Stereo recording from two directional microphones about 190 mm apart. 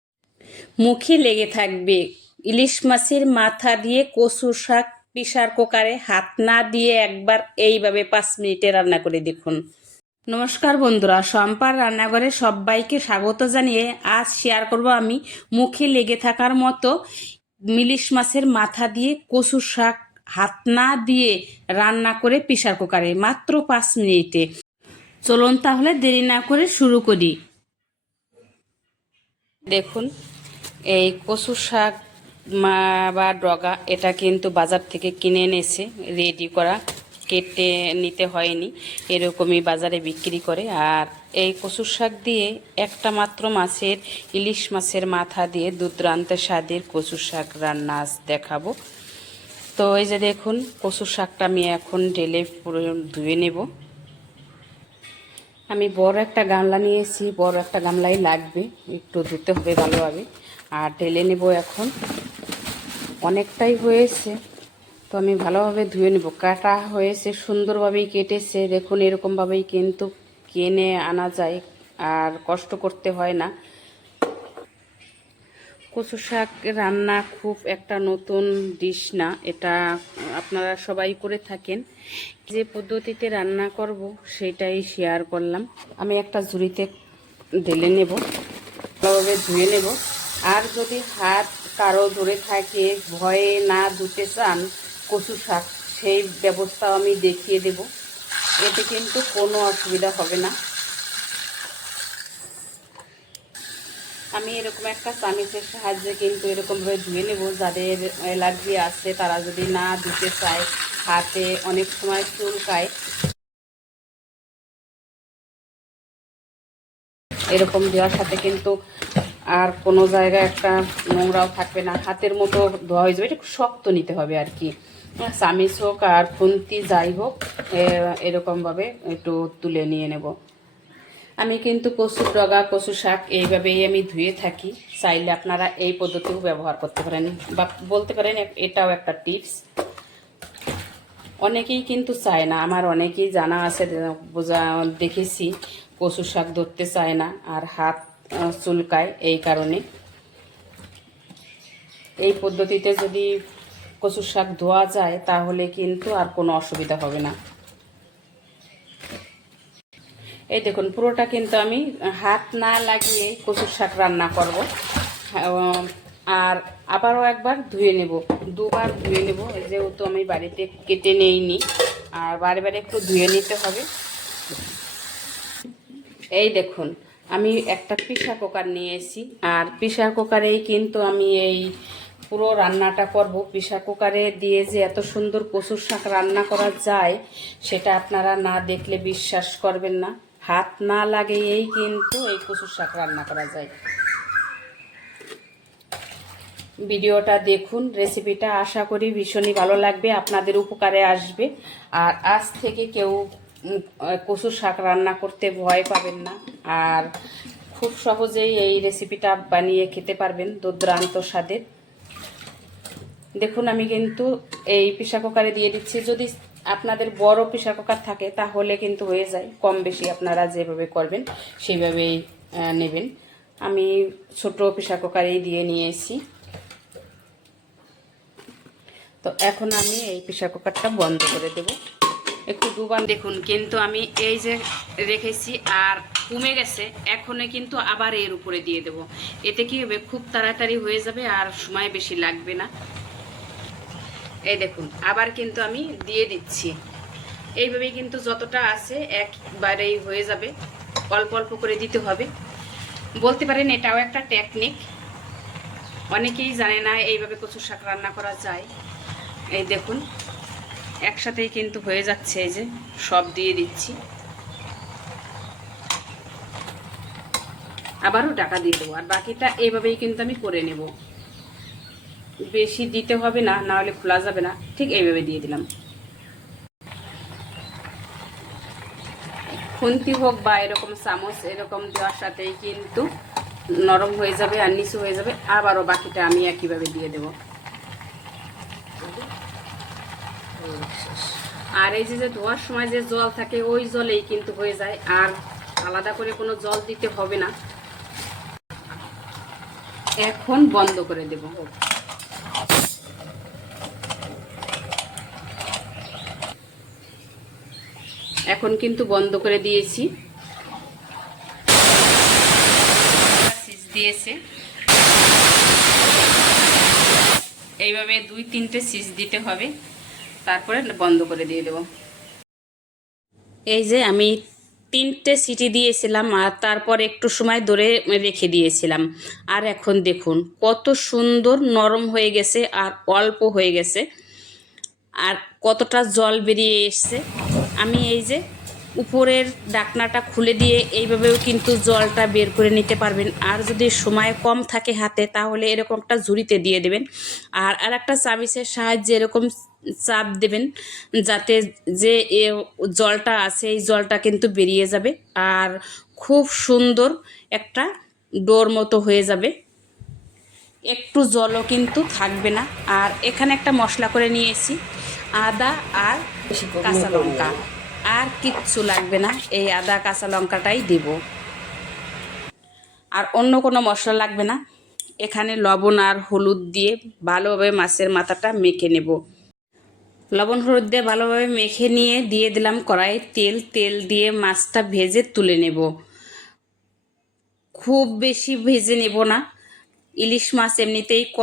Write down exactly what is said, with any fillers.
মুখে লেগে থাকবে। ইলিশ মাছের মাথা দিয়ে কচু শাক প্রেসার কুকারে হাত না দিয়ে একবার এইভাবে পাঁচ মিনিটে রান্না করে দেখুন। নমস্কার বন্ধুরা, সম্পার রান্নাঘরে সবাইকে স্বাগত জানিয়ে আজ শেয়ার করব আমি মুখে লেগে থাকার মতো ইলিশ মাছের মাথা দিয়ে কচু শাক হাত না দিয়ে রান্না করে প্রেসার কুকারে মাত্র পাঁচ মিনিটে। চলুন তাহলে দেরি না করে শুরু করি। দেখুন, এই কচু শাক মা বা ডগা এটা কিন্তু বাজার থেকে কিনে এনেছে, রেডি করা, কেটে নিতে হয়নি, এরকমই বাজারে বিক্রি করে। আর এই কচু শাক দিয়ে একটা মাত্র মাছের ইলিশ মাছের মাথা দিয়ে দুর্দান্ত স্বাদের কচু শাক রান্না দেখাবো। তো এই যে দেখুন, কচু শাকটা আমি এখন ঢেলে পুরো ধুয়ে নেব। আমি বড় একটা গামলা নিয়েছি, বড় একটা গামলাই লাগবে, একটু ধুতে হবে ভালোভাবে। আর ঢেলে নেব এখন, অনেকটাই হয়েছে তো আমি ভালোভাবে ধুয়ে নেব। কাটা হয়েছে, সুন্দরভাবেই কেটেছে, দেখুন এরকমভাবেই কিন্তু কিনে আনা যায়, আর কষ্ট করতে হয় না। কচু শাক রান্না খুব একটা নতুন ডিশ না, এটা আপনারা সবাই করে থাকেন। যে পদ্ধতিতে রান্না করব সেটাই শেয়ার করলাম। আমি একটা ঝুড়িতে ঢেলে নেব, ভালোভাবে ধুয়ে নেব। আর যদি হাত কারো ধরে থাকে, ভয়ে না ধুতে চান কচু শাক, সেই ব্যবস্থাও আমি দেখিয়ে দেব, এতে কিন্তু কোনো অসুবিধা হবে না। আমি এরকম একটা চামিচের সাহায্যে কিন্তু এরকমভাবে ধুয়ে নেব। যাদের অ্যালার্জি আছে তারা যদি না ধুতে চায়, হাতে অনেক সময় চুলকায়, এরকম দেওয়ার সাথে কিন্তু আর কোনো জায়গায় একটা নোংরাও থাকবে না, হাতের মতো ধোয়া হয়ে যাবে। এটা শক্ত নিতে হবে আর কি, চামিচ হোক আর খুন্তি যাই হোক, এরকমভাবে একটু তুলে নিয়ে নেব। আমি কিন্তু কচুর ডগা কচু শাক এইভাবেই আমি ধুয়ে থাকি, চাইলে আপনারা এই পদ্ধতিও ব্যবহার করতে পারেন বা বলতে পারেন এটাও একটা টিপস। অনেকেই কিন্তু চায় না, আমার অনেকেই জানা আছে, বোঝা দেখেছি কচু শাক ধরতে চায় না আর হাত চুলকায়, এই কারণে। এই পদ্ধতিতে যদি কচু শাক ধোয়া যায় তাহলে কিন্তু আর কোনো অসুবিধা হবে না। এই দেখুন, পুরোটা কিন্তু আমি হাত না লাগিয়ে কচু শাক রান্না করব। আর আবারও একবার ধুয়ে নেব, দুবার ধুয়ে নেব, যেহেতু আমি বাড়িতে কেটে নেইনি, আর বারে বারে একটু ধুয়ে নিতে হবে। এই দেখুন, আমি একটা প্রেসার কুকার নিয়েছি, আর প্রেসার কুকারেই কিন্তু আমি এই পুরো রান্নাটা করব। প্রেসার কুকারে দিয়ে যে এত সুন্দর কচু শাক রান্না করা যায় সেটা আপনারা না দেখলে বিশ্বাস করবেন না। হাত না লাগিয়েই কিন্তু এই কচু শাক রান্না করা যায়। ভিডিওটা দেখুন, রেসিপিটা আশা করি ভীষণই ভালো লাগবে, আপনাদের উপকারে আসবে। আর আজ থেকে কেউ কচু শাক রান্না করতে ভয় পাবেন না, আর খুব সহজেই এই রেসিপিটা বানিয়ে খেতে পারবেন, দুর্দান্ত স্বাদের। দেখুন আমি কিন্তু এই প্রেসার কুকারে দিয়ে দিচ্ছি। যদি আপনাদের বড় প্রেসার কুকার থাকে তাহলে কিন্তু হয়ে যায়, কম বেশি আপনারা যেভাবে করবেন সেইভাবেই নেবেন। আমি ছোট প্রেসার কুকারেই দিয়ে নিয়েছি। তো এখন আমি এই প্রেসার কুকারটা বন্ধ করে দেব। একটু দুবার দেখুন কিন্তু আমি এই যে রেখেছি আর কমে গেছে, এখনে কিন্তু আবার এর উপরে দিয়ে দেব। এতে কি হবে, খুব তাড়াতাড়ি হয়ে যাবে আর সময় বেশি লাগবে না। এই দেখুন আবার কিন্তু আমি দিয়ে দিচ্ছি। এইভাবেই কিন্তু যতটা আছে একবারেই হয়ে যাবে, অল্প অল্প করে দিতে হবে। বলতে পারেন এটাও একটা টেকনিক, অনেকেই জানে না এইভাবে কচুর শাক রান্না করা যায়। এই দেখুন একসাথেই কিন্তু হয়ে যাচ্ছে, এই যে সব দিয়ে দিচ্ছি। আবারও ঢাকা দিয়ে দেবো, আর বাকিটা এইভাবেই কিন্তু আমি করে নেব। বেশি দিতে হবে না, না হলে খোলা যাবে না। ঠিক এইভাবে দিয়ে দিলাম। খুন্তি হোক বা এরকম চামচ এরকম দেওয়ার সাথেই কিন্তু নরম হয়ে যাবে আর নিচু হয়ে যাবে। আবারও বাকিটা আমি একইভাবে দিয়ে দেব। আর এই যে ধোয়ার সময় যে জল থাকে ওই জলেই কিন্তু হয়ে যায়, আর আলাদা করে কোনো জল দিতে হবে না। এখন বন্ধ করে দেব। এখন কিন্তু বন্ধ করে দিয়েছি। সিজ দিয়েছে, এইভাবে দুই তিনটে সিজ দিতে হবে, তারপরে বন্ধ করে দিয়ে দেব। এই যে আমি তিনটে সিটি দিয়েছিলাম আর তারপর একটু সময় ধরে রেখে দিয়েছিলাম। আর এখন দেখুন কত সুন্দর নরম হয়ে গেছে আর অল্প হয়ে গেছে, আর কতটা জল বেরিয়ে এসছে। আমি এই যে উপরের ঢাকনাটা খুলে দিয়ে এইভাবেও কিন্তু জলটা বের করে নিতে পারবেন। আর যদি সময় কম থাকে হাতে তাহলে এরকম একটা ঝুড়িতে দিয়ে দেবেন, আর আর একটা চামিচের সাহায্যে এরকম চাপ দেবেন যাতে যে জলটা আছে এই জলটা কিন্তু বেরিয়ে যাবে আর খুব সুন্দর একটা ডোর মতো হয়ে যাবে, একটু জলও কিন্তু থাকবে না। আর এখানে একটা মশলা করে নিয়েছি, আদা আর কাঁচা লঙ্কা, আর কিচ্ছু লাগবে না। এই আদা কাঁচা লঙ্কাটাই দেব, আর অন্য কোনো মশলা লাগবে না। এখানে লবণ আর হলুদ দিয়ে ভালোভাবে মাছের মাথাটা মেখে নেব। লবণ হলুদ দিয়ে ভালোভাবে মেখে নিয়ে দিয়ে দিলাম কড়াইয়ে তেল। তেল দিয়ে মাছটা ভেজে তুলে নেব। খুব বেশি ভেজে নেব না, ইলিশ মাছ এমনিতেই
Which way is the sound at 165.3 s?
25° right (ahead or behind).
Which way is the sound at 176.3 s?
10° right (ahead or behind).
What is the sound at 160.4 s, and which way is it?
A woman's voice, 10° right (ahead or behind).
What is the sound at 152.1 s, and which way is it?
A woman's voice, 10° right (ahead or behind).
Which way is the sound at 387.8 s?
10° left (ahead or behind).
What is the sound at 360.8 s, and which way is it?
A woman's voice, 5° left (ahead or behind).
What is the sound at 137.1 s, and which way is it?
Speech, 30° right (ahead or behind).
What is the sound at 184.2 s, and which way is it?
A woman's voice, 10° right (ahead or behind).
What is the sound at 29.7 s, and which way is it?
Speech, 5° right (ahead or behind).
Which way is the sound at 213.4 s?
10° right (ahead or behind).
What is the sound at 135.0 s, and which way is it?
Speech, 25° right (ahead or behind).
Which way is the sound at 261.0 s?
5° left (ahead or behind).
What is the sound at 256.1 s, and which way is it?
A woman's voice, 5° right (ahead or behind).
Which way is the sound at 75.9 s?
10° left (ahead or behind).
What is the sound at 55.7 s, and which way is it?
Speech, 10° right (ahead or behind).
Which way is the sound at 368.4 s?
10° left (ahead or behind).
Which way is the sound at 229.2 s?
10° right (ahead or behind).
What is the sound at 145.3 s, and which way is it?
A woman's voice, 30° right (ahead or behind).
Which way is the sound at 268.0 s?
5° right (ahead or behind).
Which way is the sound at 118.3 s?
Centre (ahead or behind).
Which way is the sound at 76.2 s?
5° right (ahead or behind).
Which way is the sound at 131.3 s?
15° right (ahead or behind).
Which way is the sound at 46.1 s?
Centre (ahead or behind).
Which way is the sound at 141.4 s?
30° right (ahead or behind).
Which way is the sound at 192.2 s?
25° right (ahead or behind).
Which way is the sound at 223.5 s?
10° right (ahead or behind).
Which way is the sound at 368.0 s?
10° left (ahead or behind).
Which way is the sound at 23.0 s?
10° left (ahead or behind).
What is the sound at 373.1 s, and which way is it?
Speech, 5° left (ahead or behind).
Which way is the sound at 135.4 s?
15° right (ahead or behind).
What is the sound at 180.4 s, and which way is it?
A woman's voice, 10° right (ahead or behind).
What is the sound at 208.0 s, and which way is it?
A woman's voice, 25° right (ahead or behind).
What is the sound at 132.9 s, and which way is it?
A woman's voice, 35° right (ahead or behind).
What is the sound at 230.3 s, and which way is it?
A woman's voice, 5° right (ahead or behind).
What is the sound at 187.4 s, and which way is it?
A woman's voice, 25° right (ahead or behind).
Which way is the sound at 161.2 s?
10° right (ahead or behind).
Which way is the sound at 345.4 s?
5° left (ahead or behind).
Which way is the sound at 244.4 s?
Centre (ahead or behind).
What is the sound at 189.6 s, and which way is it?
A woman's voice, 15° right (ahead or behind).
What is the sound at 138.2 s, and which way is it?
A woman's voice, 30° right (ahead or behind).